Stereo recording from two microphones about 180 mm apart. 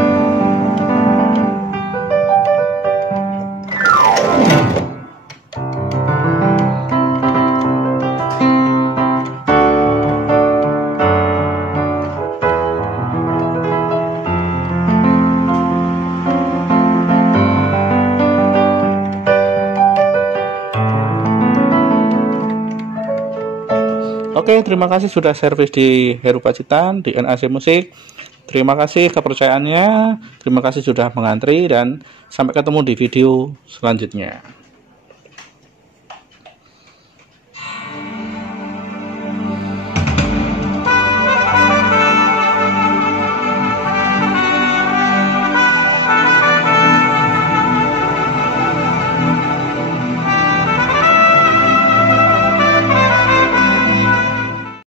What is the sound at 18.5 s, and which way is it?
Music, 30° left (ahead or behind).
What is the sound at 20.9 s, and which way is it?
Music, 30° left (ahead or behind).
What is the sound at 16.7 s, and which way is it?
Music, 30° left (ahead or behind).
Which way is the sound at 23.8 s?
25° right (ahead or behind).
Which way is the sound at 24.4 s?
40° right (ahead or behind).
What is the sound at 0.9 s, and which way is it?
Music, 30° left (ahead or behind).